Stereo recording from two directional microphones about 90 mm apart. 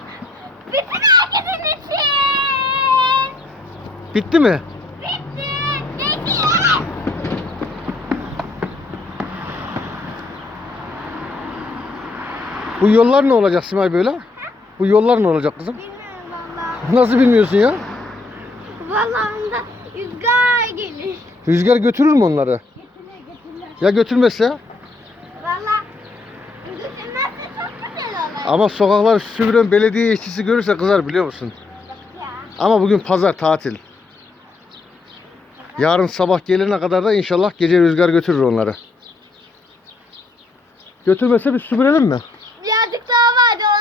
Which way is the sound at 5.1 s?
45° right (ahead or behind).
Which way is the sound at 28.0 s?
50° right (ahead or behind).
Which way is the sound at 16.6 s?
25° right (ahead or behind).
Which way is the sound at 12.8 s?
20° right (ahead or behind).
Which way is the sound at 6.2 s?
40° right (ahead or behind).